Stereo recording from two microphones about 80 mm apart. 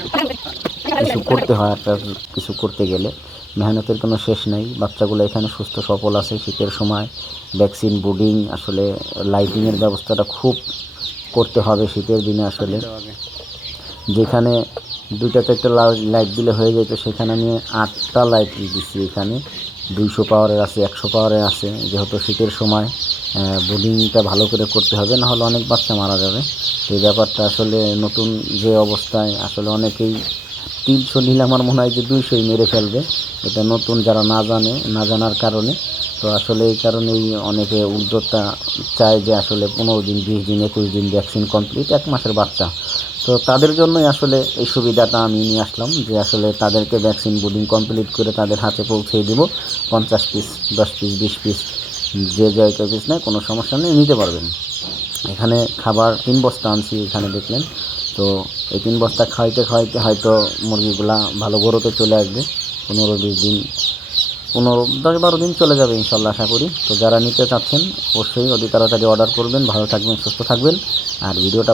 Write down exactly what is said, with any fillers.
কিছু করতে হয় একটা কিছু করতে গেলে, মেহনতের কোনো শেষ নেই। বাচ্চাগুলো এখানে সুস্থ সবল আছে। শীতের সময় ভ্যাকসিন, বোর্ডিং, আসলে লাইটিংয়ের ব্যবস্থাটা খুব করতে হবে শীতের দিনে। আসলে যেখানে দুইটা চারটা লাইট দিলে হয়ে যেত, সেখানে আমি আটটা লাইট দিচ্ছি। এখানে দুইশো পাওয়ারের আছে, একশো পাওয়ারের আছে, যেহেতু শীতের সময় বোর্ডিংটা ভালো করে করতে হবে, না হলে অনেক বাচ্চা মারা যাবে। এই ব্যাপারটা আসলে নতুন যে অবস্থায় আসলে অনেকেই তিনশো নিলে আমার মনে হয় যে দুইশোই মেরে ফেলবে। এটা নতুন যারা না জানে, না জানার কারণে, তো আসলে এই কারণেই অনেকে উদ্যোক্তা চায় যে আসলে পনেরো দিন, বিশ দিন, একুশ দিন ভ্যাকসিন কমপ্লিট, এক মাসের বাচ্চা। তো তাদের জন্যই আসলে এই সুবিধাটা আমি নিয়ে আসলাম, যে আসলে তাদেরকে ভ্যাকসিন বোর্ডিং কমপ্লিট করে তাদের হাতে পৌঁছে দেব। পঞ্চাশ পিস, দশ পিস, বিশ পিস, যে জয় পিস নেয় কোনো সমস্যা নেই, নিতে পারবেন। এখানে খাবার তিন বস্তা আনছি, এখানে দেখলেন। তো এই তিন বস্তা খাইতে খাইতে হয়তো মুরগিগুলা ভালো গরুতে চলে আসবে। পনেরো বিশ দিন, পনেরো দশ বারো দিন চলে যাবে ইনশাল্লাহ, আশা করি। তো যারা নিতে চাচ্ছেন অবশ্যই অতি তাড়াতাড়ি অর্ডার করবেন। ভালো থাকবেন, সুস্থ থাকবেন। আর ভিডিওটা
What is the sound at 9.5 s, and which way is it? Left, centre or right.
Speech, centre.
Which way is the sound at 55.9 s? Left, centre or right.
Centre.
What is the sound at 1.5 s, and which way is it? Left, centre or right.
Speech, centre.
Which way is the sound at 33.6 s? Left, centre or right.
Centre.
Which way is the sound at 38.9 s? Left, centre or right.
Centre.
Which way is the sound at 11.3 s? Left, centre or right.
Centre.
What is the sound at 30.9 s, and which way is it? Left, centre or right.
Speech, centre.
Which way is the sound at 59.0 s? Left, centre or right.
Centre.